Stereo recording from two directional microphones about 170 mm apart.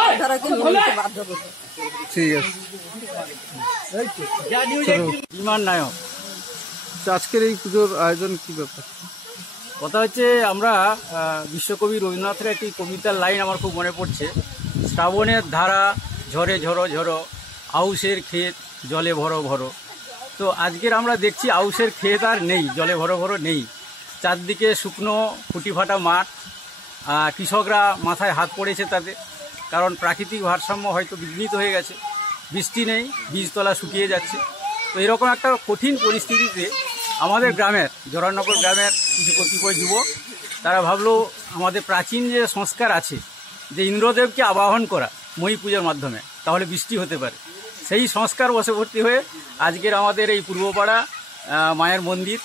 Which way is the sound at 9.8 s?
10° left (ahead or behind).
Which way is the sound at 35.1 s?
5° left (ahead or behind).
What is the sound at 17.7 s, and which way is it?
Speech, 20° left (ahead or behind).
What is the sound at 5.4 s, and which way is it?
Speech, 10° left (ahead or behind).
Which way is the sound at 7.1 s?
10° right (ahead or behind).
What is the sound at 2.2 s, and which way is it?
Speech, centre (ahead or behind).